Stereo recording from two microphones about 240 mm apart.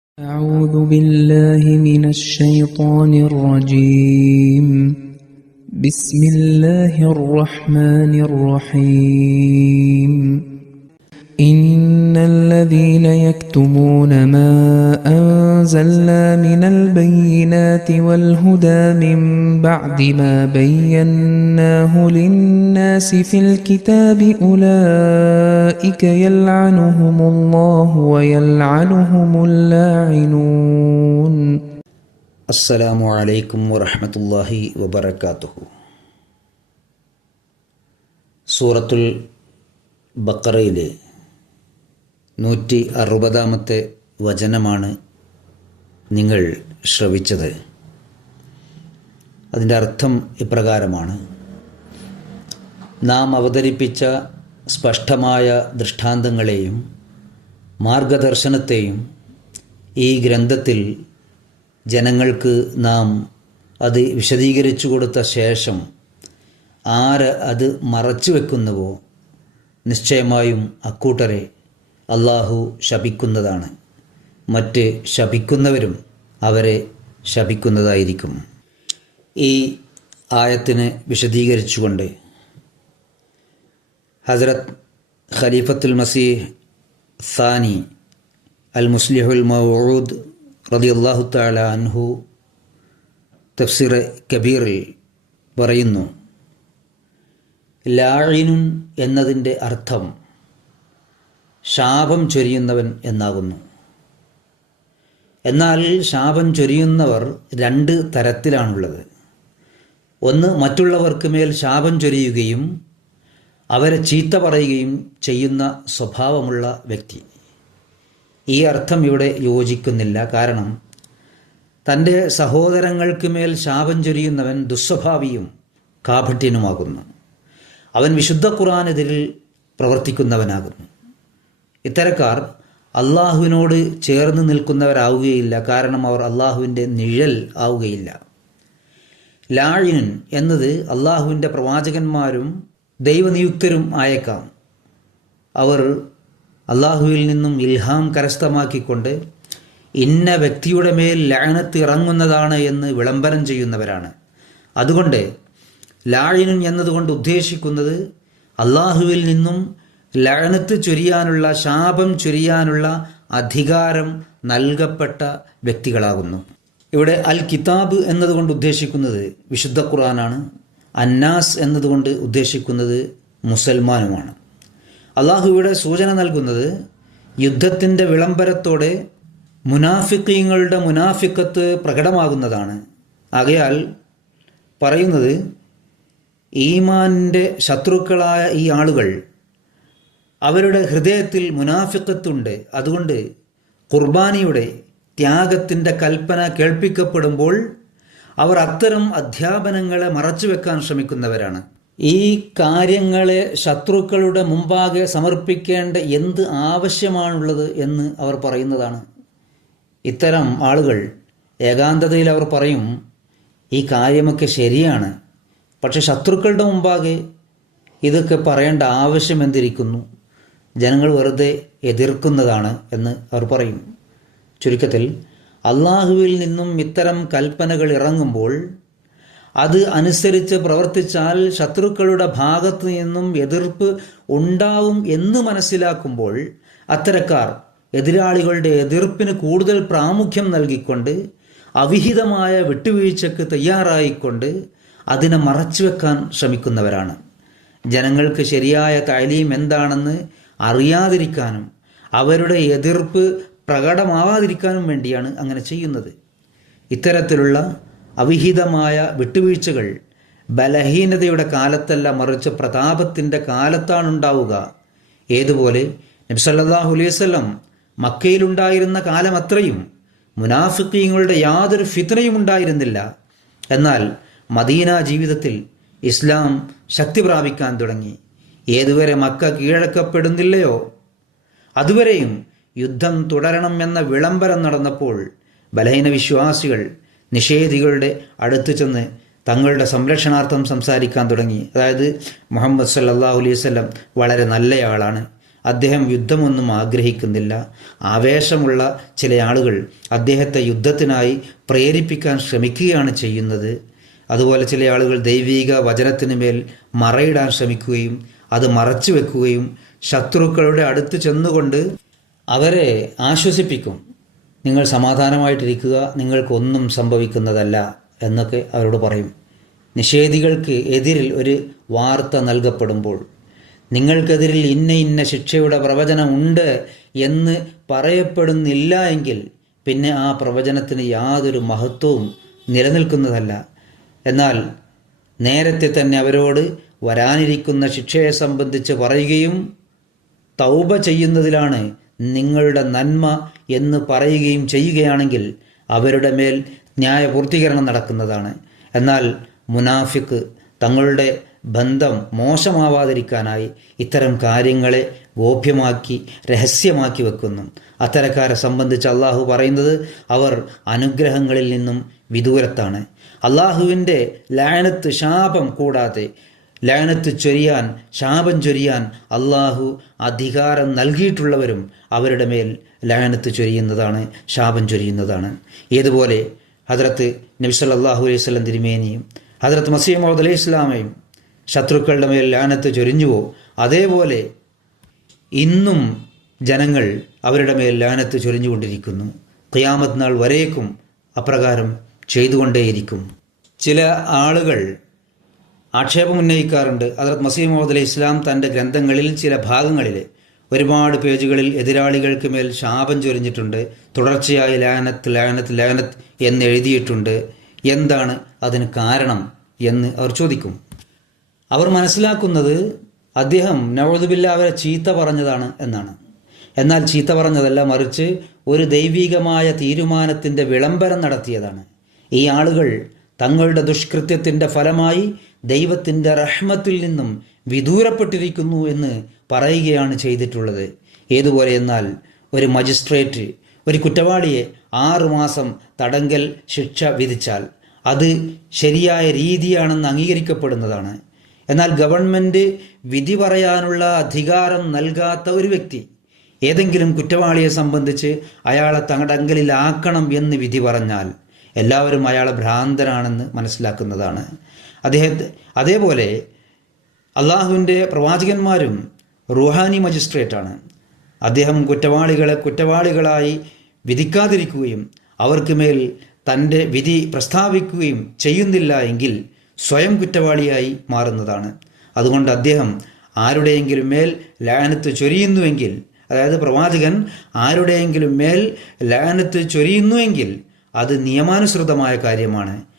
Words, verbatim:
أعوذ بالله من الشيطان الرجيم. بسم الله الرحمن الرحيم. إن الذين يكتمون ما أنزلنا من البينات والهدى من بعد ما بيناه للناس في الكتاب أولئك يلعنهم الله ويلعنهم اللاعنون. السلام عليكم ورحمة الله وبركاته. സൂറത്തുൽ ബഖറയിലെ നൂറ്റി അറുപതാമത്തെ വചനമാണ് നിങ്ങൾ ശ്രവിച്ചത്. അതിൻ്റെ അർത്ഥം ഇപ്രകാരമാണ്: നാം അവതരിപ്പിച്ച സ്പഷ്ടമായ ദൃഷ്ടാന്തങ്ങളെയും മാർഗദർശനത്തെയും ഈ ഗ്രന്ഥത്തിൽ ജനങ്ങൾക്ക് നാം അത് വിശദീകരിച്ചു കൊടുത്ത ശേഷം ആര് അത് മറച്ചു വെക്കുന്നുവോ നിശ്ചയമായും അക്കൂട്ടരെ അള്ളാഹു ശപിക്കുന്നതാണ്. മറ്റ് ശപിക്കുന്നവരും അവരെ ശപിക്കുന്നതായിരിക്കും. ഈ ആയത്തിനെ വിശദീകരിച്ചുകൊണ്ട് ഹസ്രത്ത് ഖലീഫത്തുൽ മസീഹ് സാനി അൽ മുസ്ലിഹുൽ മൗഊദ് റളിയല്ലാഹു തആല അൻഹു തഫ്സീർ കബീറിൽ പറയുന്നു, ലാഇനുൻ എന്നതിൻ്റെ അർത്ഥം ശാപം ചൊരിയുന്നവൻ എന്നാകുന്നു. എന്നാൽ ശാപം ചൊരിയുന്നവർ രണ്ട് തരത്തിലാണുള്ളത്. ഒന്ന്, മറ്റുള്ളവർക്ക് മേൽ ശാപം ചൊരിയുകയും അവരെ ചീത്ത പറയുകയും ചെയ്യുന്ന സ്വഭാവമുള്ള വ്യക്തി. ഈ അർത്ഥം ഇവിടെ യോജിക്കുന്നില്ല. കാരണം തൻ്റെ സഹോദരങ്ങൾക്ക് മേൽ ശാപം ചൊരിയുന്നവൻ ദുസ്വഭാവിയും കാപട്യനുമാകുന്നു. അവൻ വിശുദ്ധ ഖുർആനെതിരിൽ പ്രവർത്തിക്കുന്നവനാകുന്നു. ഇത്തരക്കാർ അള്ളാഹുവിനോട് ചേർന്ന് നിൽക്കുന്നവരാവുകയില്ല. കാരണം അവർ അള്ളാഹുവിൻ്റെ നിഴൽ ആവുകയില്ല. ലാഇൻ എന്നത് അള്ളാഹുവിൻ്റെ പ്രവാചകന്മാരും ദൈവനിയുക്തരും ആയേക്കാം. അവർ അള്ളാഹുവിൽ നിന്നും ഇൽഹാം കരസ്ഥമാക്കിക്കൊണ്ട് ഇന്ന വ്യക്തിയുടെ മേൽ ലഅനത്ത് ഇറങ്ങുന്നതാണ് എന്ന് വിളംബരം ചെയ്യുന്നവരാണ്. അതുകൊണ്ട് ലാഇനുൻ എന്നതുകൊണ്ട് ഉദ്ദേശിക്കുന്നത് അള്ളാഹുവിൽ നിന്നും ലഅനത്ത് ചൊരിയാനുള്ള, ശാപം ചൊരിയാനുള്ള അധികാരം നൽകപ്പെട്ട വ്യക്തികളാകുന്നു. ഇവിടെ അൽ കിതാബ് എന്നതുകൊണ്ട് ഉദ്ദേശിക്കുന്നത് വിശുദ്ധ ഖുർആനാണ്. അന്നാസ് എന്നതുകൊണ്ട് ഉദ്ദേശിക്കുന്നത് മുസൽമാനുമാണ്. അള്ളാഹു ഇവിടെ സൂചന നൽകുന്നത് യുദ്ധത്തിൻ്റെ വിളംബരത്തോടെ മുനാഫിഖീങ്ങളുടെ മുനാഫിക്കത്ത് പ്രകടമാകുന്നതാണ്. ആകയാൽ പറയുന്നത്, ഈമാനിൻ്റെ ശത്രുക്കളായ ഈ ആളുകൾ അവരുടെ ഹൃദയത്തിൽ മുനാഫിക്കത്തുണ്ട്. അതുകൊണ്ട് ഖുർബാനിയുടെ ത്യാഗത്തിൻ്റെ കൽപ്പന കേൾപ്പിക്കപ്പെടുമ്പോൾ അവർ അത്തരം അധ്യാപനങ്ങളെ മറച്ചു വെക്കാൻ ശ്രമിക്കുന്നവരാണ്. ഈ കാര്യങ്ങളെ ശത്രുക്കളുടെ മുമ്പാകെ സമർപ്പിക്കേണ്ട എന്ത് ആവശ്യമാണുള്ളത് എന്ന് അവർ പറയുന്നതാണ്. ഇത്തരം ആളുകൾ ഏകാന്തതയിൽ അവർ പറയും, ഈ കാര്യമൊക്കെ ശരിയാണ്, പക്ഷെ ശത്രുക്കളുടെ മുമ്പാകെ ഇതൊക്കെ പറയേണ്ട ആവശ്യം എന്തിരിക്കുന്നു, ജനങ്ങൾ വെറുതെ എതിർക്കുന്നതാണ് എന്ന് അവർ പറയും. ചുരുക്കത്തിൽ അള്ളാഹുവിൽ നിന്നും ഇത്തരം കൽപ്പനകൾ ഇറങ്ങുമ്പോൾ അത് അനുസരിച്ച് പ്രവർത്തിച്ചാൽ ശത്രുക്കളുടെ ഭാഗത്തു നിന്നും എതിർപ്പ് ഉണ്ടാവും എന്ന് മനസ്സിലാക്കുമ്പോൾ അത്തരക്കാർ എതിരാളികളുടെ എതിർപ്പിന് കൂടുതൽ പ്രാമുഖ്യം നൽകിക്കൊണ്ട് അവിഹിതമായ വിട്ടുവീഴ്ചയ്ക്ക് തയ്യാറായിക്കൊണ്ട് അതിനെ മറച്ചുവെക്കാൻ ശ്രമിക്കുന്നവരാണ്. ജനങ്ങൾക്ക് ശരിയായ തഅലീം എന്താണെന്ന് അറിയാതിരിക്കാനും അവരുടെ എതിർപ്പ് പ്രകടമാവാതിരിക്കാനും വേണ്ടിയാണ് അങ്ങനെ ചെയ്യുന്നത്. ഇത്തരത്തിലുള്ള അവിഹിതമായ വിട്ടുവീഴ്ചകൾ ബലഹീനതയുടെ കാലത്തല്ല, മറിച്ച് പ്രതാപത്തിൻ്റെ കാലത്താണ് ഉണ്ടാവുക. ഏതുപോലെ നബി സല്ലല്ലാഹു അലൈഹി വസല്ലം മക്കയിലുണ്ടായിരുന്ന കാലം അത്രയും മുനാഫിഖീങ്ങളുടെ യാതൊരു ഫിത്നയും ഉണ്ടായിരുന്നില്ല. എന്നാൽ മദീന ജീവിതത്തിൽ ഇസ്ലാം ശക്തി പ്രാപിക്കാൻ തുടങ്ങി. ഏതുവരെ മക്ക കീഴടക്കപ്പെടുന്നില്ലയോ അതുവരെയും യുദ്ധം തുടരണം എന്ന വിളംബരം നടന്നപ്പോൾ ബലഹീന വിശ്വാസികൾ നിഷേധികളുടെ അടുത്ത് ചെന്ന് തങ്ങളുടെ സംരക്ഷണാർത്ഥം സംസാരിക്കാൻ തുടങ്ങി. അതായത് മുഹമ്മദ് സല്ലല്ലാഹു അലൈഹി വസല്ലം വളരെ നല്ലയാളാണ്, അദ്ദേഹം യുദ്ധമൊന്നും ആഗ്രഹിക്കുന്നില്ല. ആവേശമുള്ള ചില ആളുകൾ അദ്ദേഹത്തെ യുദ്ധത്തിനായി പ്രേരിപ്പിക്കാൻ ശ്രമിക്കുകയാണ് ചെയ്യുന്നത്. അതുപോലെ ചില ആളുകൾ ദൈവിക വചനത്തിന് മേൽ മറയിടാൻ ശ്രമിക്കുകയും അത് മറച്ചു വെക്കുകയും ശത്രുക്കളുടെ അടുത്ത് ചെന്നുകൊണ്ട് അവരെ ആശ്വസിപ്പിക്കും. നിങ്ങൾ സമാധാനമായിട്ടിരിക്കുക, നിങ്ങൾക്കൊന്നും സംഭവിക്കുന്നതല്ല എന്നൊക്കെ അവരോട് പറയും. നിഷേധികൾക്ക് എതിരിൽ ഒരു വാർത്ത നൽകപ്പെടുമ്പോൾ നിങ്ങൾക്കെതിരിൽ ഇന്ന ഇന്ന ശിക്ഷയുടെ പ്രവചനം ഉണ്ട് എന്ന് പറയപ്പെടുന്നില്ല എങ്കിൽ പിന്നെ ആ പ്രവചനത്തിന് യാതൊരു മഹത്വവും നിലനിൽക്കുന്നതല്ല. എന്നാൽ നേരത്തെ തന്നെ അവരോട് വരാനിരിക്കുന്ന ശിക്ഷയെ സംബന്ധിച്ച് പറയുകയും തൗബ ചെയ്യുന്നതിലാണ് നിങ്ങളുടെ നന്മ എന്ന് പറയുകയും ചെയ്യുകയാണെങ്കിൽ അവരുടെ മേൽ ന്യായപൂർത്തീകരണം നടക്കുന്നതാണ്. എന്നാൽ മുനാഫിക്ക് തങ്ങളുടെ ബന്ധം മോശമാവാതിരിക്കാനായി ഇത്തരം കാര്യങ്ങളെ ഗോപ്യമാക്കി രഹസ്യമാക്കി വെക്കുന്നു. അത്തരക്കാരെ സംബന്ധിച്ച് അള്ളാഹു പറയുന്നത് അവർ അനുഗ്രഹങ്ങളിൽ നിന്നും വിദൂരത്താണ്. അള്ളാഹുവിൻ്റെ ലഅനത്ത് ശാപം കൂടാതെ ലഅനത്ത് ചൊരിയാൻ ശാപം ചൊരിയാൻ അള്ളാഹു അധികാരം നൽകിയിട്ടുള്ളവരും അവരുടെ മേൽ ലഅനത്ത് ചൊരിയുന്നതാണ്, ശാപം ചൊരിയുന്നതാണ്. ഏതുപോലെ ഹദ്റത്ത് നബി സല്ലല്ലാഹു അലൈഹി വസല്ലം തിരുമേനിയും ഹദ്റത്ത് മസീഹ് മൗഊദ് അലൈഹി ഇസ്ലാമയും ശത്രുക്കളുടെ മേൽ ലഅനത്ത് ചൊരിഞ്ഞുവോ അതേപോലെ ഇന്നും ജനങ്ങൾ അവരുടെ മേൽ ലഅനത്ത് ചൊരിഞ്ഞുകൊണ്ടിരിക്കുന്നു. ഖിയാമത്ത് നാൾ വരേക്കും അപ്രകാരം ചെയ്തുകൊണ്ടേയിരിക്കും. ചില ആളുകൾ ആക്ഷേപം ഉന്നയിക്കാറുണ്ട്. ഹദ്റത്ത് മസീഹ് മൗഊദ് അലൈഹി ഇസ്ലാം തൻ്റെ ഗ്രന്ഥങ്ങളിൽ ചില ഭാഗങ്ങളിൽ ഒരുപാട് പേജുകളിൽ എതിരാളികൾക്ക് മേൽ ശാപം ചൊരിഞ്ഞിട്ടുണ്ട്, തുടർച്ചയായി ലഅനത്ത് ലഅനത്ത് ലഅനത്ത് എന്നെഴുതിയിട്ടുണ്ട്. എന്താണ് അതിന് കാരണം എന്ന് അവർ ചോദിക്കും. അവർ മനസ്സിലാക്കുന്നത് അദ്ദേഹം നഊദു ബില്ലാഹ് അവരെ ചീത്ത പറഞ്ഞതാണ് എന്നാണ്. എന്നാൽ ചീത്ത പറഞ്ഞതല്ല, മറിച്ച് ഒരു ദൈവികമായ തീരുമാനത്തിൻ്റെ വിളംബരം നടത്തിയതാണ്. ഈ ആളുകൾ തങ്ങളുടെ ദുഷ്കൃത്യത്തിൻ്റെ ഫലമായി ദൈവത്തിൻ്റെ റഹ്മത്തിൽ നിന്നും വിദൂരപ്പെട്ടിരിക്കുന്നു എന്ന് പറയുകയാണ് ചെയ്തിട്ടുള്ളത്. ഏതുപോലെ എന്നാൽ ഒരു മജിസ്ട്രേറ്റ് ഒരു കുറ്റവാളിയെ ആറുമാസം തടങ്കൽ ശിക്ഷ വിധിച്ചാൽ അത് ശരിയായ രീതിയാണെന്ന് അംഗീകരിക്കപ്പെടുന്നതാണ്. എന്നാൽ ഗവൺമെൻറ് വിധി പറയാനുള്ള അധികാരം നൽകാത്ത ഒരു വ്യക്തി ഏതെങ്കിലും കുറ്റവാളിയെ സംബന്ധിച്ച് അയാളെ തടങ്കലിലാക്കണം എന്ന് വിധി പറഞ്ഞാൽ എല്ലാവരും അയാളെ ഭ്രാന്തനാണെന്ന് മനസ്സിലാക്കുന്നതാണ്. അദ്ദേഹത്തെ അതേപോലെ അള്ളാഹുവിൻ്റെ പ്രവാചകന്മാരും റുഹാനി മജിസ്ട്രേറ്റാണ്. അദ്ദേഹം കുറ്റവാളികളെ കുറ്റവാളികളായി വിധിക്കാതിരിക്കുകയും അവർക്ക് മേൽ തൻ്റെ വിധി പ്രസ്താവിക്കുകയും ചെയ്യുന്നില്ല എങ്കിൽ സ്വയം കുറ്റവാളിയായി മാറുന്നതാണ്. അതുകൊണ്ട് അദ്ദേഹം ആരുടെയെങ്കിലും മേൽ ലഅനത്ത് ചൊരിയുന്നുവെങ്കിൽ, അതായത് പ്രവാചകൻ ആരുടെയെങ്കിലും മേൽ ലഅനത്ത് ചൊരിയുന്നുവെങ്കിൽ അത് നിയമാനുസൃതമായ കാര്യമാണ്.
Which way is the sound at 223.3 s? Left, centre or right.
Left.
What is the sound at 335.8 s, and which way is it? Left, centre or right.
Speech, left.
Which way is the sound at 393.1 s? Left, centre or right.
Left.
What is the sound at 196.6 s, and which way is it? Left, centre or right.
Speech, left.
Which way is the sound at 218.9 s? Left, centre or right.
Left.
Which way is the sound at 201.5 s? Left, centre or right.
Left.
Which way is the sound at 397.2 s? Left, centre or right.
Left.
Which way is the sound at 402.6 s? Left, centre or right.
Left.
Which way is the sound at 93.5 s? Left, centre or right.
Left.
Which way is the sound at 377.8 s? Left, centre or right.
Left.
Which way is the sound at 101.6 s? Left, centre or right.
Left.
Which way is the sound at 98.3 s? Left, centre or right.
Left.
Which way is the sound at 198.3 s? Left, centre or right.
Left.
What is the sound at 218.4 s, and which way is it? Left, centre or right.
Speech, left.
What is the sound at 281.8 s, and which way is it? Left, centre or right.
Speech, left.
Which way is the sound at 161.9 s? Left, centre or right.
Left.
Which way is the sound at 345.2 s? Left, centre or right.
Left.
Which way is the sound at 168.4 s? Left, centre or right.
Left.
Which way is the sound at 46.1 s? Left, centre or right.
Left.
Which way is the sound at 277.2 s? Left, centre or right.
Left.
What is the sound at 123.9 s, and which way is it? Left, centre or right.
Speech, left.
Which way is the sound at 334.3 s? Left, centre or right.
Left.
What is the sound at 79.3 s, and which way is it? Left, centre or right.
Speech, left.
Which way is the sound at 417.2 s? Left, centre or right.
Left.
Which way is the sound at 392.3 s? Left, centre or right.
Left.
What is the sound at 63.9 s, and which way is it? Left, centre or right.
Speech, left.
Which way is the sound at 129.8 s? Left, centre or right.
Left.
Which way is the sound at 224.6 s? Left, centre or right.
Left.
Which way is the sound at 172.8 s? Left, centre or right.
Left.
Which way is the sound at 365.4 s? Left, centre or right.
Left.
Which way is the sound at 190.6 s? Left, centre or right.
Left.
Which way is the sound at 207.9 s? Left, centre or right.
Left.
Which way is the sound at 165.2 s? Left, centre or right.
Left.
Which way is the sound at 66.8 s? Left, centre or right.
Left.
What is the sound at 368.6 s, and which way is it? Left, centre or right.
A man's voice, left.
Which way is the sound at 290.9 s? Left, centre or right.
Left.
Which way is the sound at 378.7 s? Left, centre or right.
Left.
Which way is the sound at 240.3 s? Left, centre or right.
Left.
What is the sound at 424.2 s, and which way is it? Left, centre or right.
Speech, left.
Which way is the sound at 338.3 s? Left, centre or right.
Left.